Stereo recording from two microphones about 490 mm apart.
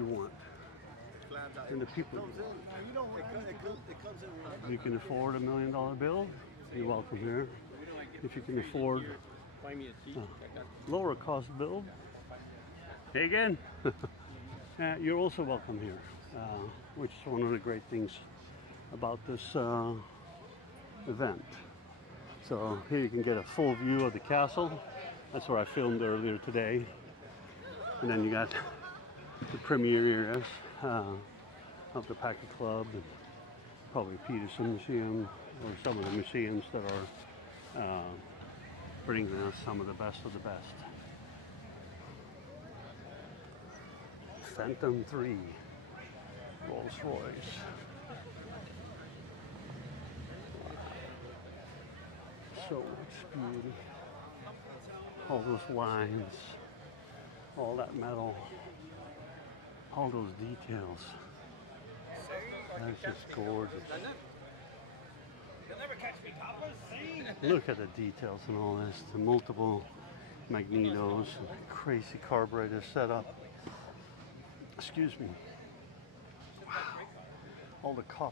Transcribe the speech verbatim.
want. And the people. It you can afford a million dollar bill, you're welcome here. If you can afford a lower cost bill, hey again, uh, you're also welcome here, uh, which is one of the great things about this uh, event. So here you can get a full view of the castle. That's where I filmed earlier today. And then you got the premier areas uh, of the Packet Club and probably Peterson Museum, or some of the museums that are uh, bringing us some of the best of the best. Phantom three, Rolls Royce. So much beauty. All those lines, all that metal, all those details. That's just gorgeous. Look at the details and all this. The multiple magnetos, crazy carburetor setup. Excuse me. Wow. All the copper.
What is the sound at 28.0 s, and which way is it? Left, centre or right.
Speech, centre.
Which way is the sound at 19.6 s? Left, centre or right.
Centre.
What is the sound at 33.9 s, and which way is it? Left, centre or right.
Speech, centre.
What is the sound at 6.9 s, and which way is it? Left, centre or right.
Speech, left.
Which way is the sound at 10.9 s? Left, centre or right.
Centre.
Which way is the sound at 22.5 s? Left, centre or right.
Centre.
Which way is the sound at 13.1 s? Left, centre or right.
Left.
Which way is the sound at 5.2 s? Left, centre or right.
Left.